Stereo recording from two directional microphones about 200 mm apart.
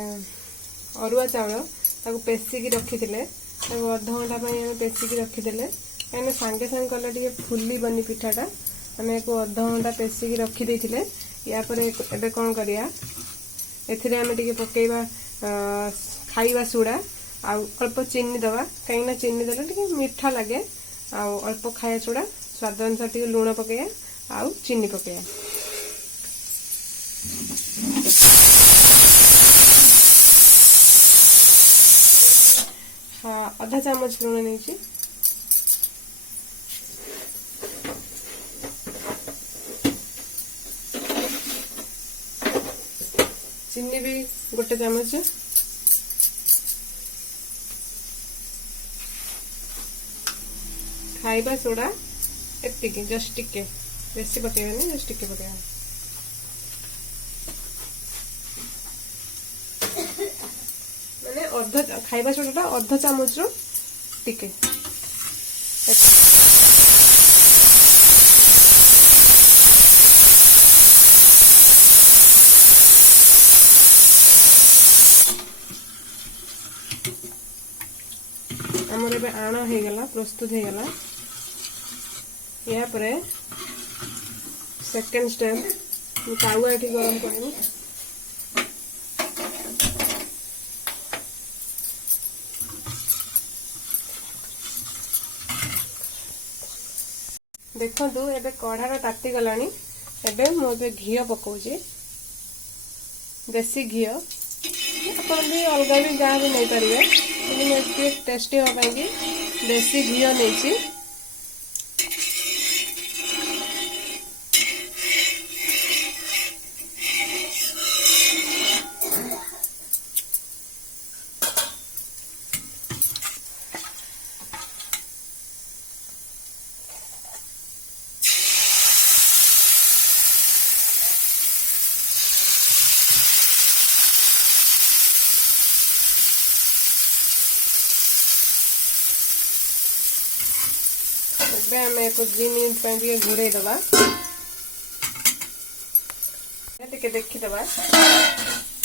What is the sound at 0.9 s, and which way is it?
Speech, 25° left (ahead or behind).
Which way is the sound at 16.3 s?
20° left (ahead or behind).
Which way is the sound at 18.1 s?
Centre (ahead or behind).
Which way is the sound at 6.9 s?
25° left (ahead or behind).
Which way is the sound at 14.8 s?
15° left (ahead or behind).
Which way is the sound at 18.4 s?
15° left (ahead or behind).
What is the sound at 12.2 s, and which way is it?
Speech, 15° left (ahead or behind).